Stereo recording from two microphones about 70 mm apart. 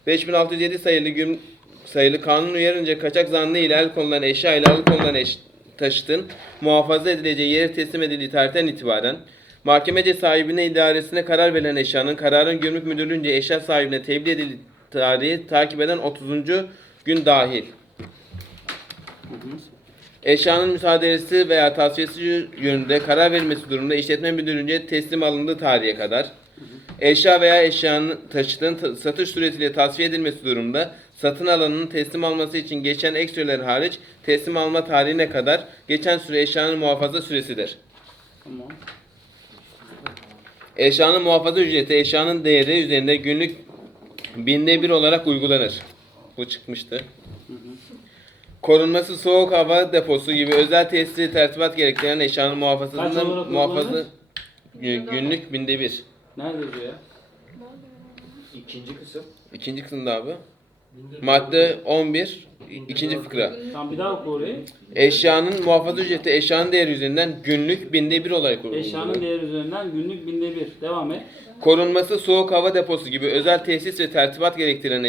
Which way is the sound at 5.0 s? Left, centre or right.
Right.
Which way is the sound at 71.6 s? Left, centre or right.
Right.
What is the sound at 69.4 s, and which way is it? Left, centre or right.
A man's voice, centre.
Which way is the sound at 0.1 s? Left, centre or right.
Right.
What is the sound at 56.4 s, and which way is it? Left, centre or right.
Speech, left.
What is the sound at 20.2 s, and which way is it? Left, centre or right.
A man's voice, right.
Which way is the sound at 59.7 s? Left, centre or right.
Right.